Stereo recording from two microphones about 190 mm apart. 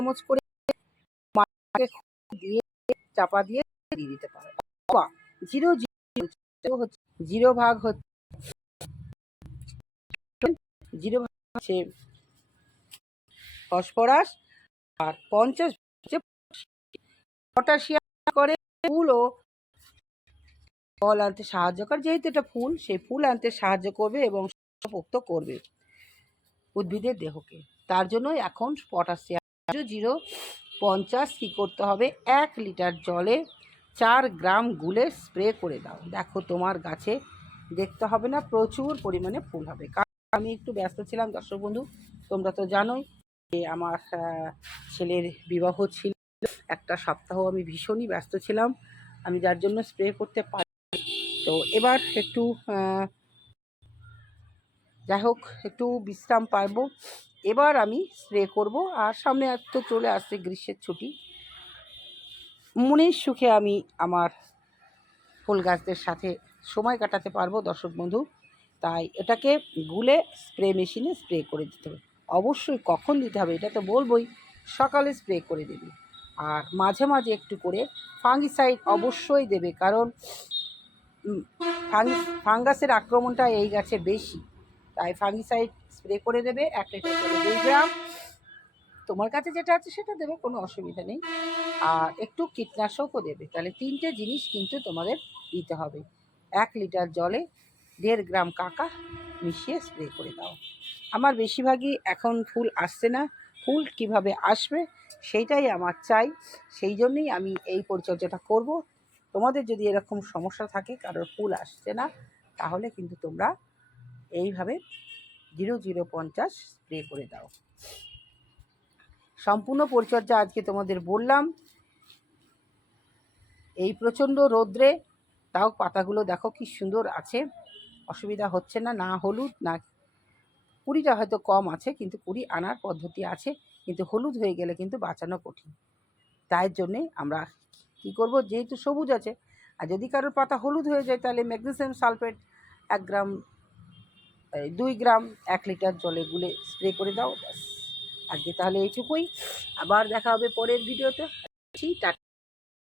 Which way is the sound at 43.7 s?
10° left (ahead or behind).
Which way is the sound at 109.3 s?
5° left (ahead or behind).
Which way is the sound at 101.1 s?
5° left (ahead or behind).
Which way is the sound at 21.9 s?
10° left (ahead or behind).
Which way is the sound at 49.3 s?
25° left (ahead or behind).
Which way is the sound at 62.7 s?
5° left (ahead or behind).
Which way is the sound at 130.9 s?
10° left (ahead or behind).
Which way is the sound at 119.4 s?
10° left (ahead or behind).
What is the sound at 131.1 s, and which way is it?
Speech, 10° left (ahead or behind).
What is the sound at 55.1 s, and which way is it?
Speech, 5° left (ahead or behind).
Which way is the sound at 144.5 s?
10° left (ahead or behind).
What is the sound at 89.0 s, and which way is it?
A man's voice, centre (ahead or behind).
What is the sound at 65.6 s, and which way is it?
A woman's voice, 5° left (ahead or behind).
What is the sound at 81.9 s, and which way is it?
A woman's voice, 5° left (ahead or behind).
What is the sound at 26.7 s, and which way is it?
Speech, 10° left (ahead or behind).